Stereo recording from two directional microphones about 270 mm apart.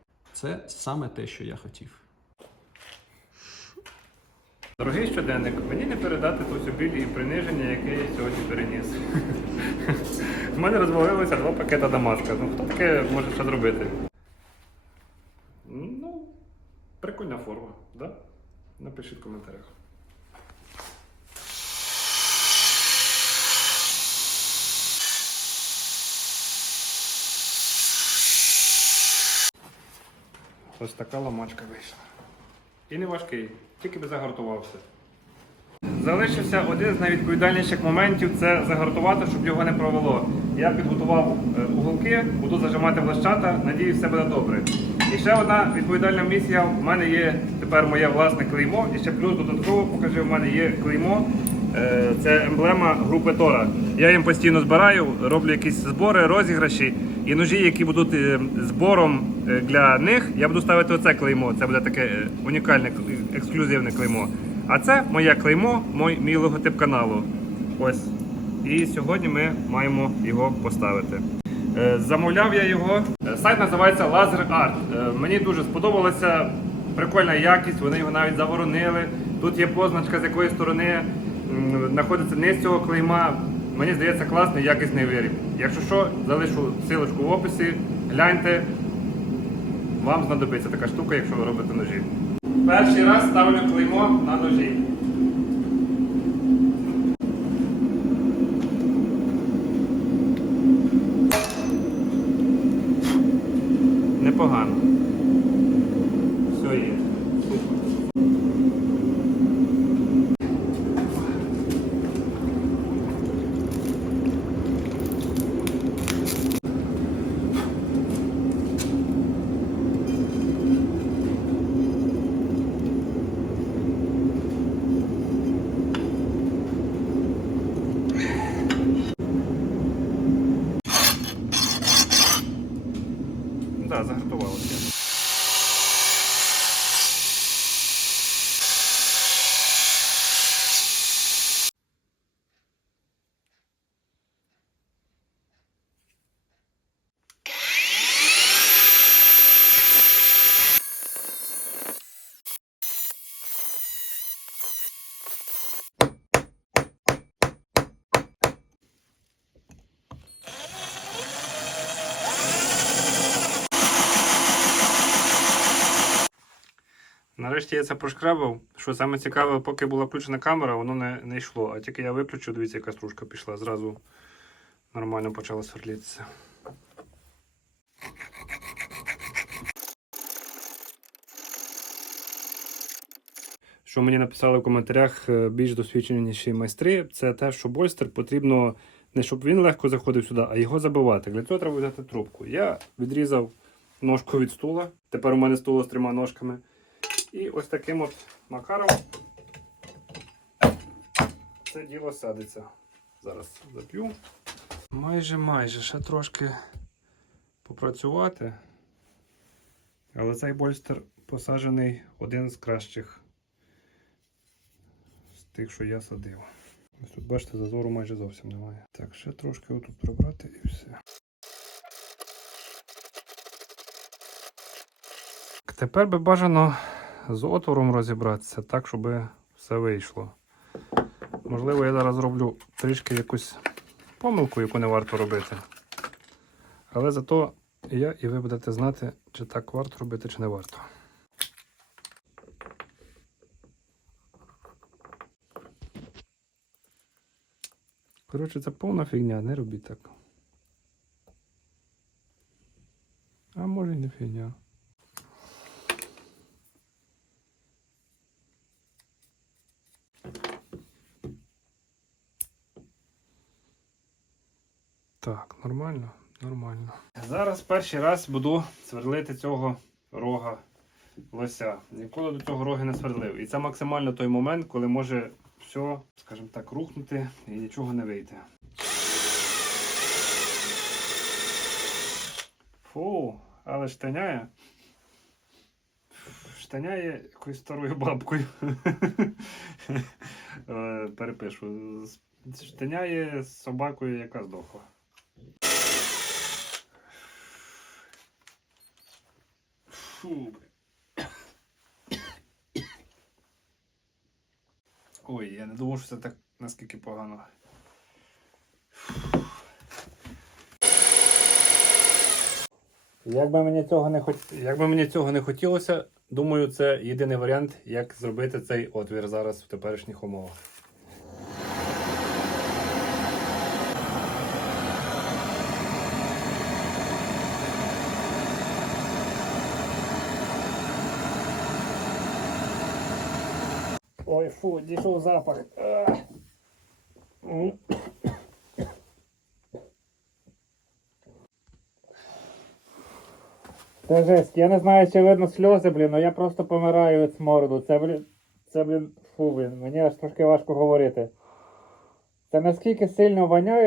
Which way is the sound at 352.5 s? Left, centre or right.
Centre.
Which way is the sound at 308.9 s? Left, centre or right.
Centre.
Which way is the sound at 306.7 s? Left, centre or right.
Centre.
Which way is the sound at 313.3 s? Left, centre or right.
Centre.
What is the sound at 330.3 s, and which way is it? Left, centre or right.
Vehicle, centre.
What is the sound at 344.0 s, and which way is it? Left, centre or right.
Speech, centre.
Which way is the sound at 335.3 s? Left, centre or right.
Right.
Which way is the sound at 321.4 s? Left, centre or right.
Centre.